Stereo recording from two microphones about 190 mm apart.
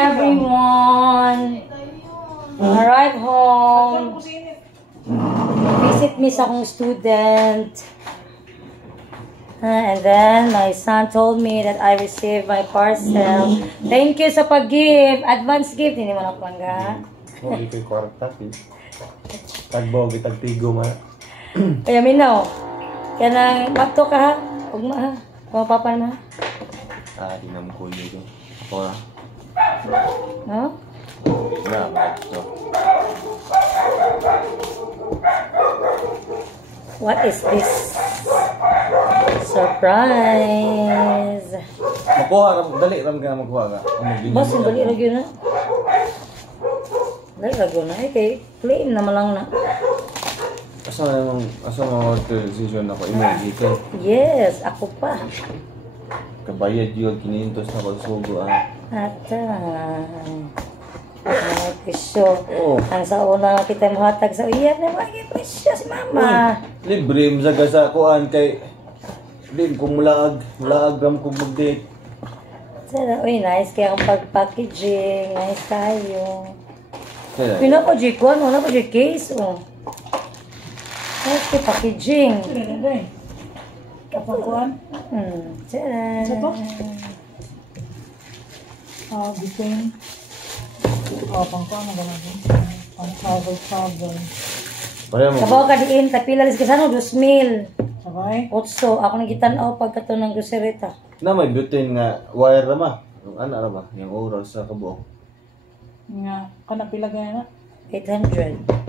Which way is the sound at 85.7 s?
Centre (ahead or behind).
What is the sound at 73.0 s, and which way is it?
A woman's voice, centre (ahead or behind).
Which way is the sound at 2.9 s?
5° right (ahead or behind).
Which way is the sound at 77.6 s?
5° right (ahead or behind).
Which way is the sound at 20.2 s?
25° right (ahead or behind).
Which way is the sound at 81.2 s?
Centre (ahead or behind).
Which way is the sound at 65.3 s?
Centre (ahead or behind).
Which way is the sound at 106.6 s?
45° left (ahead or behind).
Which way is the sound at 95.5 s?
Centre (ahead or behind).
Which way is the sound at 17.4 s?
35° right (ahead or behind).